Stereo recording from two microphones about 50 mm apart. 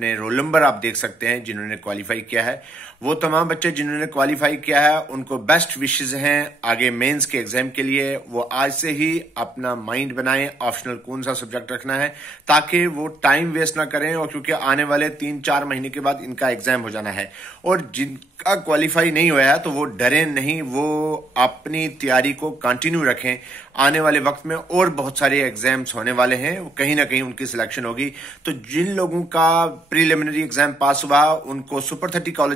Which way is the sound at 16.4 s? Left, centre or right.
Centre.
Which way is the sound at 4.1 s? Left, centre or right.
Left.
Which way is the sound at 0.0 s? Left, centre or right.
Left.